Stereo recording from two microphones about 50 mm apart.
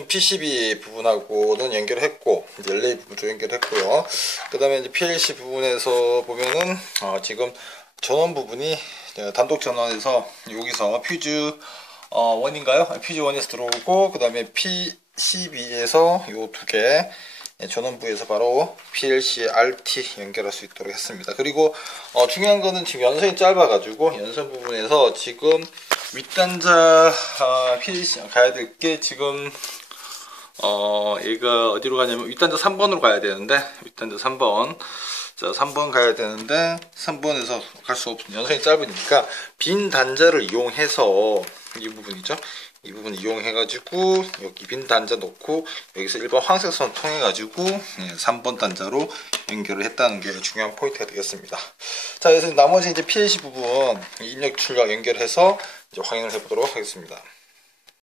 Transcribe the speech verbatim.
피씨비 부분하고는 연결을 했고, 이제 엘에이 부분도 연결했고요. 그 다음에 이제 피엘씨 부분에서 보면은 어, 지금 전원 부분이 단독 전원에서 여기서 퓨즈 어, 원인가요? 퓨즈 원에서 들어오고, 그 다음에 피씨비에서 요 두 개 전원부에서 바로 피엘씨 알티 연결할 수 있도록 했습니다. 그리고 어, 중요한 거는 지금 연선이 짧아 가지고 연선 부분에서 지금 윗단자 어, 피엘씨 가야 될 게 지금 어 얘가 어디로 가냐면 윗단자 삼 번으로 가야 되는데, 윗단자 삼 번 자 삼 번 가야 되는데 삼 번에서 갈 수 없는 연선이 짧으니까 빈 단자를 이용해서 이 부분이죠. 이 부분 이용해 가지고 여기 빈 단자 놓고 여기서 일 번 황색선 통해 가지고 삼 번 단자로 연결을 했다는 게 중요한 포인트가 되겠습니다. 자, 그래서 나머지 이제 피엘씨 부분 입력 출력 연결해서 이제 확인을 해 보도록 하겠습니다.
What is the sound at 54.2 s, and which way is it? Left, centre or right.
Speech, left.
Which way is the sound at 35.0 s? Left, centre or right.
Left.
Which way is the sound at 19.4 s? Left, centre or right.
Centre.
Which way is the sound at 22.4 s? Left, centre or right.
Centre.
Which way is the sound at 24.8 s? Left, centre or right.
Centre.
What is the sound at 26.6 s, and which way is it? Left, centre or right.
A man's voice, left.